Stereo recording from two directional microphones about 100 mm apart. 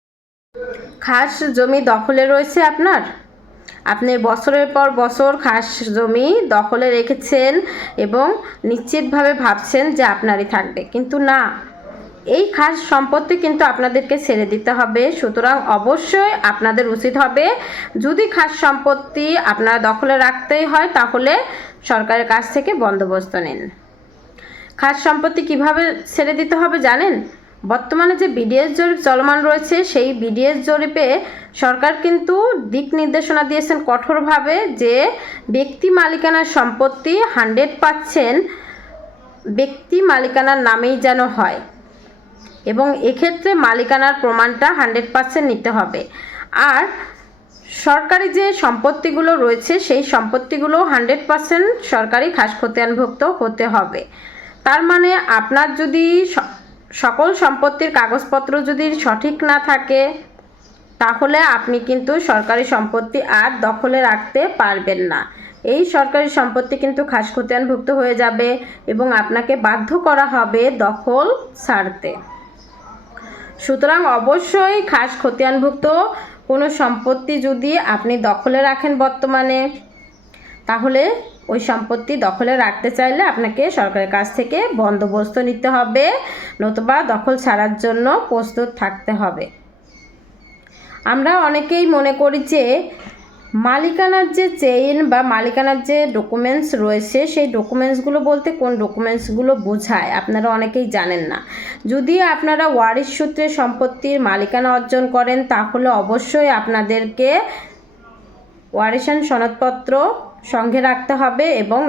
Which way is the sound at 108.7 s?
20° right (ahead or behind).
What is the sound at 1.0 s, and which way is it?
A woman's voice, 20° right (ahead or behind).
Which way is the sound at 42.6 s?
15° right (ahead or behind).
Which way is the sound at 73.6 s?
20° right (ahead or behind).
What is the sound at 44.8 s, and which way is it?
A woman's voice, 10° right (ahead or behind).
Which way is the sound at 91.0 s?
25° right (ahead or behind).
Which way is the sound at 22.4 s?
10° right (ahead or behind).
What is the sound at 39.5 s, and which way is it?
A woman's voice, 15° right (ahead or behind).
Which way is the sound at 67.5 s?
25° right (ahead or behind).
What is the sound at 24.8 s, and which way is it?
A woman's voice, 10° right (ahead or behind).